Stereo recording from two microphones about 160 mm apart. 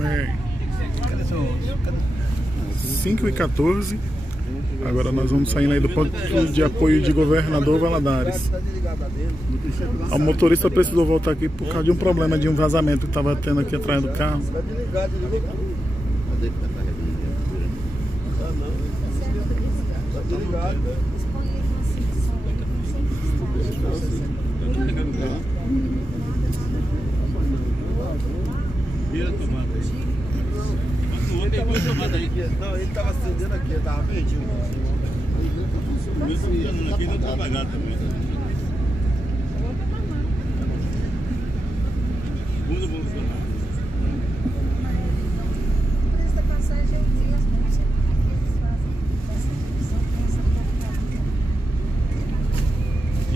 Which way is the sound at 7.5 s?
30° right (ahead or behind).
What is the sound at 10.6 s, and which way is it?
A man's voice, 20° right (ahead or behind).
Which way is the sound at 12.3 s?
20° left (ahead or behind).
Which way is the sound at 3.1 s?
10° left (ahead or behind).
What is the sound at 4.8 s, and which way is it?
A man's voice, 5° left (ahead or behind).